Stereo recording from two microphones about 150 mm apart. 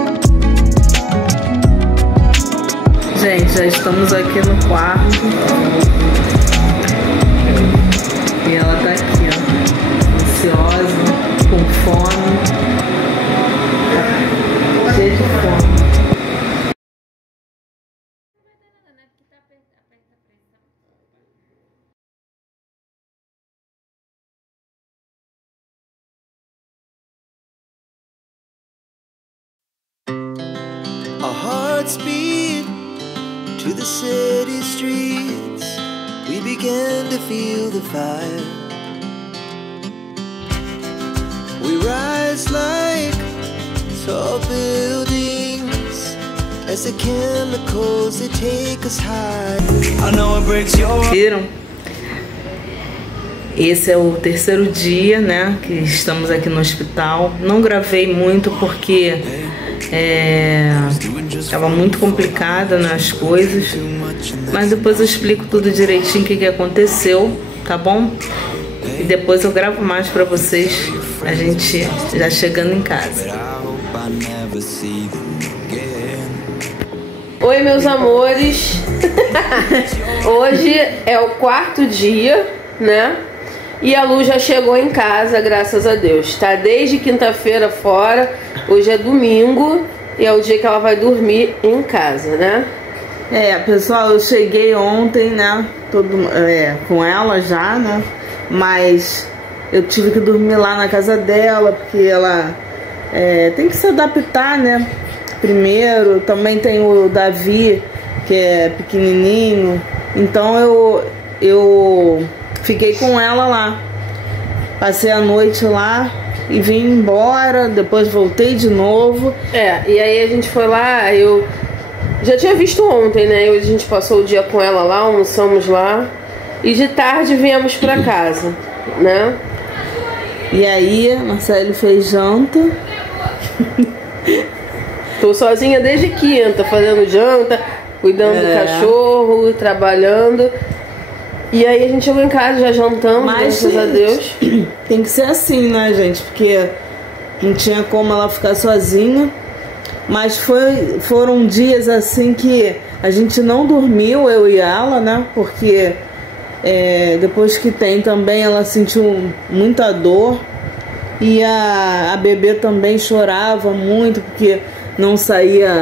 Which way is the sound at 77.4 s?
Centre (ahead or behind).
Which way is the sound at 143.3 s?
25° right (ahead or behind).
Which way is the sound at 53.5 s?
5° right (ahead or behind).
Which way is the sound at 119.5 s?
Centre (ahead or behind).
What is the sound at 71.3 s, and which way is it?
A woman's voice, 5° right (ahead or behind).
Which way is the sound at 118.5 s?
25° right (ahead or behind).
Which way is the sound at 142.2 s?
10° left (ahead or behind).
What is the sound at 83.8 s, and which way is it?
A woman's voice, 10° left (ahead or behind).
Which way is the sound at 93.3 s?
20° right (ahead or behind).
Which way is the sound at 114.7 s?
25° right (ahead or behind).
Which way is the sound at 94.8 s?
20° right (ahead or behind).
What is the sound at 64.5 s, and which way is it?
Speech, centre (ahead or behind).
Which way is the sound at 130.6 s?
25° right (ahead or behind).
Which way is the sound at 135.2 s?
10° left (ahead or behind).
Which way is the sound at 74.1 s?
Centre (ahead or behind).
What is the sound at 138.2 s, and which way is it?
Speech, 30° right (ahead or behind).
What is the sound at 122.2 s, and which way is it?
A woman's voice, 5° left (ahead or behind).